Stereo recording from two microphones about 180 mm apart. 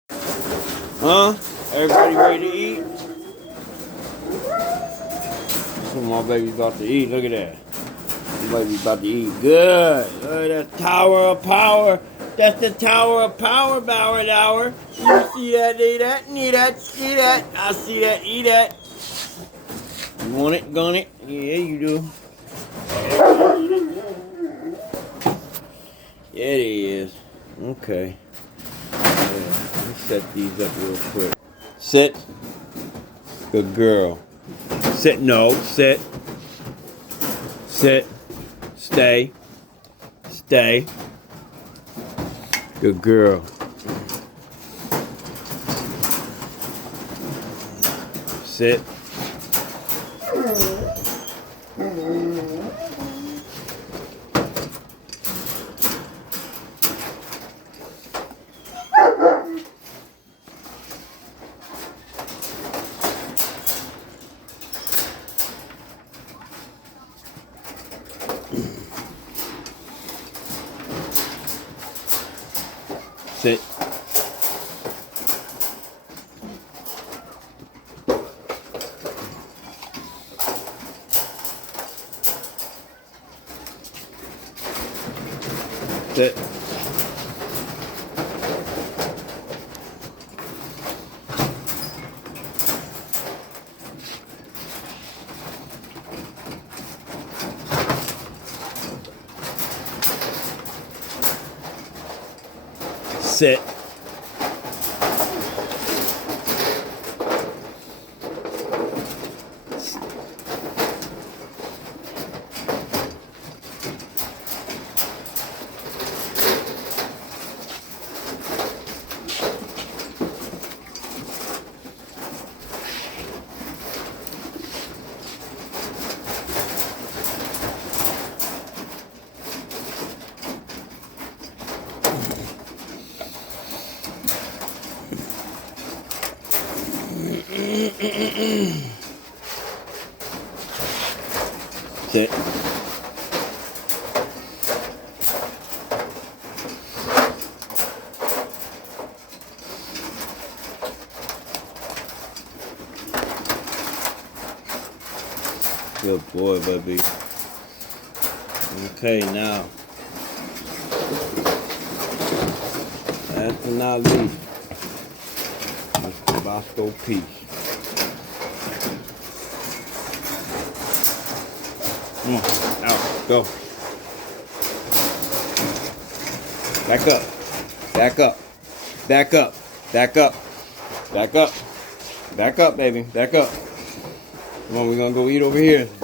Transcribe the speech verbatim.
Huh? Everybody ready to eat? So my baby's about to eat. Look at that. My baby's about to eat. Good. Look at that tower of power. That's the tower of power, Bauer Dower. You see that? Eat that? Eat that? See that? I see that. Eat that. You want it? Gun it? Yeah, you do. Yeah, it is. Okay. Yeah, let me set these up real quick. Sit. Good girl. Sit. No. Sit. Sit. Stay. Stay. Good girl. Sit. Sit. Sit. Sit. Sit. Good boy, baby. Okay, now. Last but not least, Mister Bosco Peace. Come on, out, go. Back up, back up, back up, back up, back up, back up, baby, back up. Come on, we're gonna go eat over here.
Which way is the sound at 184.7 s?
60° left (ahead or behind).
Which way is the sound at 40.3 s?
50° left (ahead or behind).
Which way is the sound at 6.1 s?
40° left (ahead or behind).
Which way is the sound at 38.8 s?
65° left (ahead or behind).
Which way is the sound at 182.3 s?
45° left (ahead or behind).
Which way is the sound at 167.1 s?
60° left (ahead or behind).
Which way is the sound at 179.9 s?
60° left (ahead or behind).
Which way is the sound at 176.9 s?
50° left (ahead or behind).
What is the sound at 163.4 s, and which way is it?
Speech, 60° left (ahead or behind).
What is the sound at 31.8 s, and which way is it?
Speech, 30° left (ahead or behind).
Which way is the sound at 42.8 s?
85° left.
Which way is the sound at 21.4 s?
50° left (ahead or behind).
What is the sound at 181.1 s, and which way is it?
Speech, 35° left (ahead or behind).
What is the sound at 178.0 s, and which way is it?
Speech, 70° left (ahead or behind).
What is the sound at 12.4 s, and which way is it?
Speech, 50° left (ahead or behind).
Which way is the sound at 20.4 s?
35° left (ahead or behind).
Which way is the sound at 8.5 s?
25° left (ahead or behind).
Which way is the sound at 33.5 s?
40° left (ahead or behind).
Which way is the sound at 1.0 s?
35° left (ahead or behind).